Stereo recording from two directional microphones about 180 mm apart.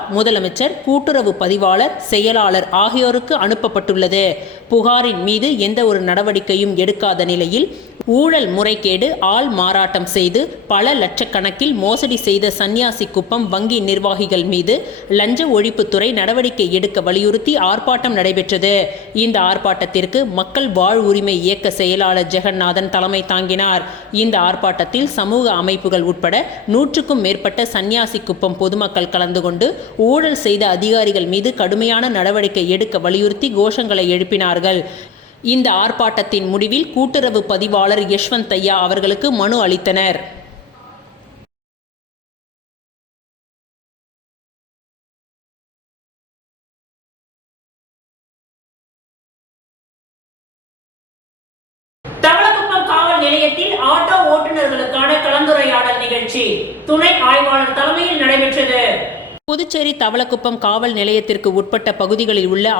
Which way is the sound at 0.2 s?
35° left (ahead or behind).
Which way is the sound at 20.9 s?
40° left (ahead or behind).